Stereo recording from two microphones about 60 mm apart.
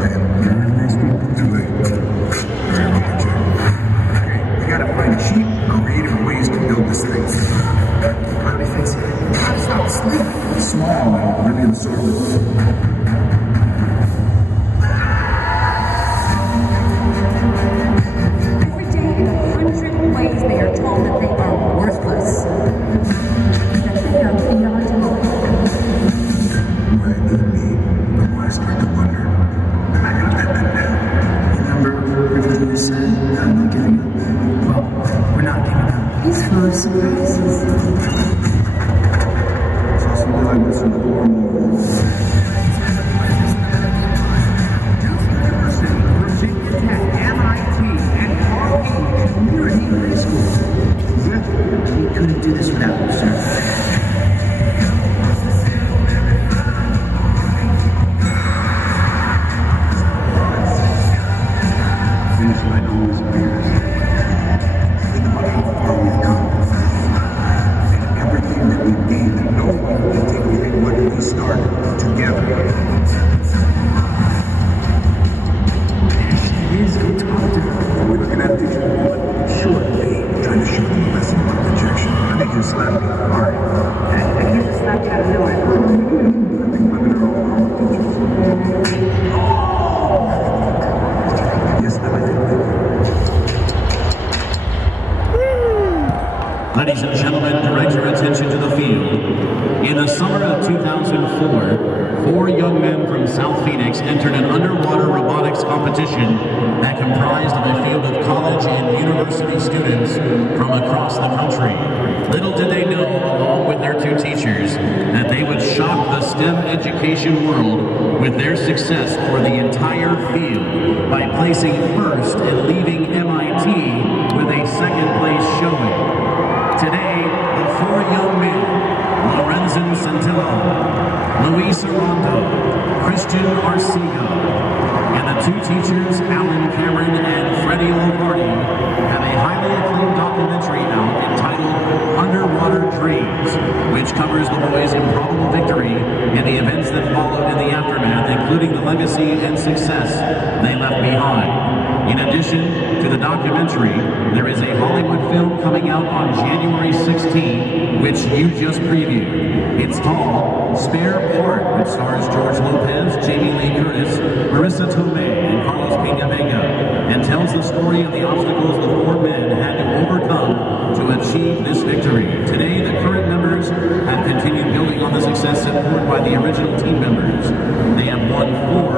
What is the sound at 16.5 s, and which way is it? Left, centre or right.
Music, left.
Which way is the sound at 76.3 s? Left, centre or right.
Left.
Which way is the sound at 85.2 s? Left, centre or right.
Left.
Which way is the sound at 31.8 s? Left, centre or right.
Left.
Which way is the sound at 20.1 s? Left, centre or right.
Left.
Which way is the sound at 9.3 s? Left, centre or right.
Left.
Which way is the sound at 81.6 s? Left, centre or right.
Left.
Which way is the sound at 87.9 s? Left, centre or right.
Left.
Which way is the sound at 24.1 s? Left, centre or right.
Left.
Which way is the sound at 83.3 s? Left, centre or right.
Left.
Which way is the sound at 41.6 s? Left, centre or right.
Left.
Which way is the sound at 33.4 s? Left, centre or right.
Left.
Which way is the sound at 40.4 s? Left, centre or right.
Left.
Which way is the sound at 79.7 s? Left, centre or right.
Left.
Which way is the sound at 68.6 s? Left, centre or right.
Left.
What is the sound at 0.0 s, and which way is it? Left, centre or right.
Vehicle, left.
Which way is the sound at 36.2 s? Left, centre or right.
Left.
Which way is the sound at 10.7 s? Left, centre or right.
Left.